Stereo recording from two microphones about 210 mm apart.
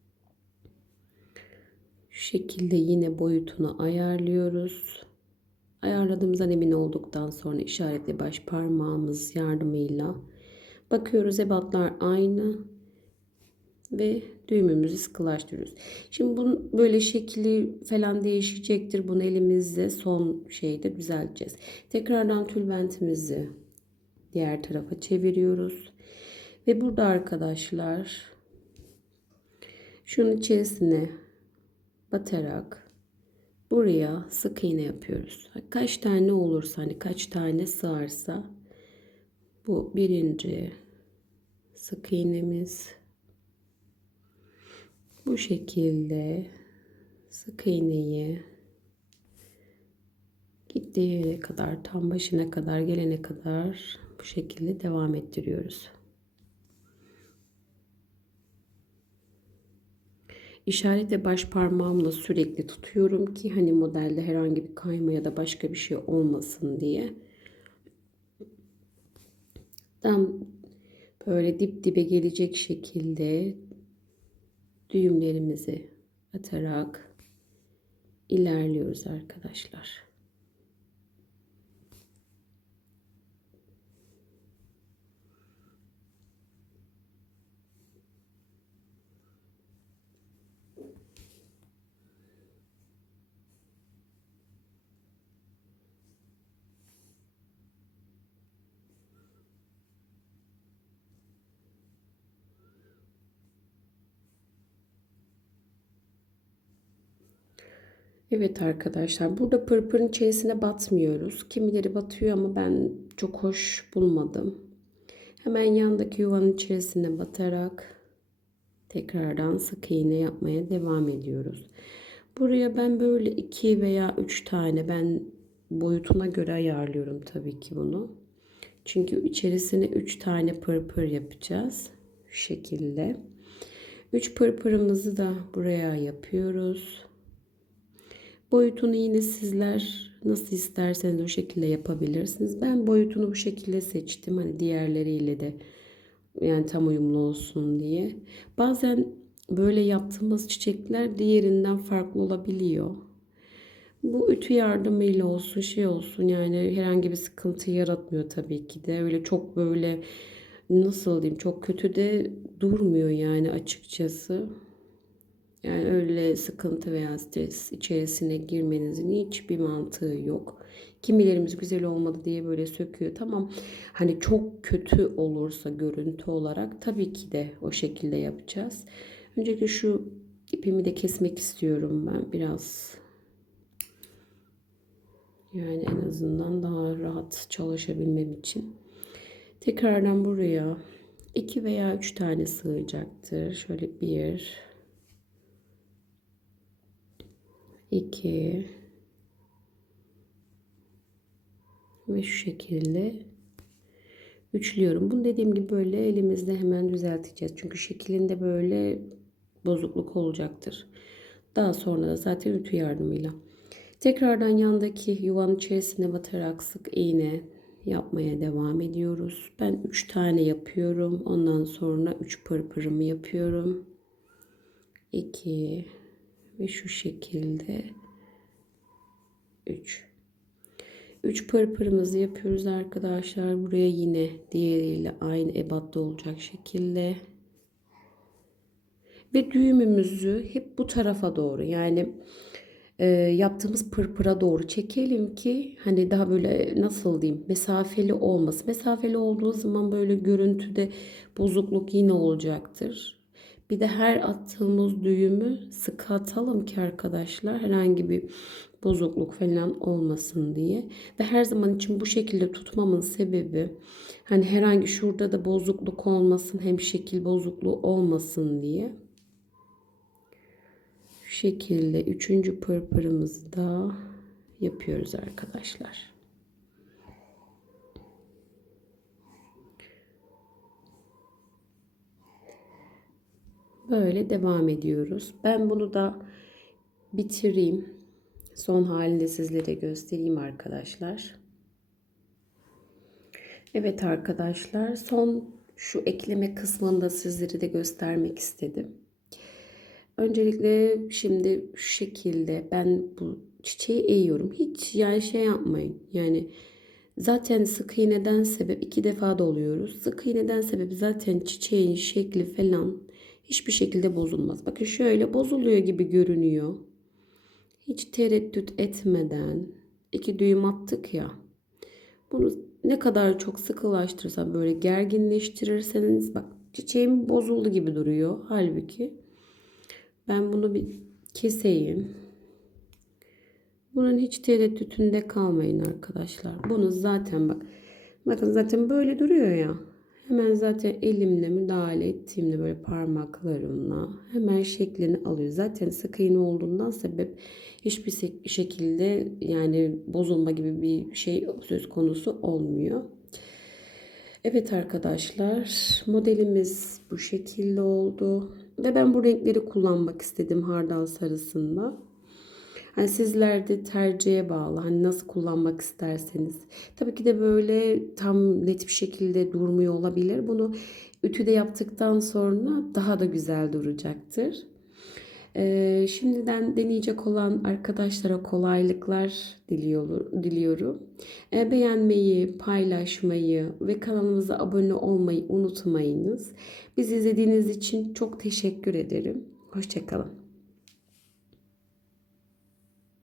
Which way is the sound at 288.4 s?
20° right (ahead or behind).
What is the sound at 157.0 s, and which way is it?
Speech, 20° right (ahead or behind).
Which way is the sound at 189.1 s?
25° right (ahead or behind).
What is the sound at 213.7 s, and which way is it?
A woman's voice, 15° right (ahead or behind).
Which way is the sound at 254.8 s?
30° right (ahead or behind).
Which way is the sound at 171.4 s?
20° right (ahead or behind).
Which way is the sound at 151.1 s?
25° right (ahead or behind).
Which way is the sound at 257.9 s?
25° right (ahead or behind).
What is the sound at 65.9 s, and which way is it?
Speech, 75° right (ahead or behind).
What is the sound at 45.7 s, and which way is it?
Speech, 25° right (ahead or behind).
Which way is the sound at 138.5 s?
30° right (ahead or behind).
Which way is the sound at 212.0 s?
25° right (ahead or behind).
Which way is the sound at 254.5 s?
30° right (ahead or behind).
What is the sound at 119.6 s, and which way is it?
Speech, 25° right (ahead or behind).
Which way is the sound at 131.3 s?
25° right (ahead or behind).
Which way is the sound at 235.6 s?
30° right (ahead or behind).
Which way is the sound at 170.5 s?
25° right (ahead or behind).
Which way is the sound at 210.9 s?
65° right (ahead or behind).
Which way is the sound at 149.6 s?
60° right (ahead or behind).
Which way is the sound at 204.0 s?
70° right (ahead or behind).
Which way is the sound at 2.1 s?
25° right (ahead or behind).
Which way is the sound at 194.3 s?
25° right (ahead or behind).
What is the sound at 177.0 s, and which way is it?
Speech, 25° right (ahead or behind).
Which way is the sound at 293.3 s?
10° right (ahead or behind).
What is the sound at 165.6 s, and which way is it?
Speech, 60° right (ahead or behind).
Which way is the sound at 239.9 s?
15° right (ahead or behind).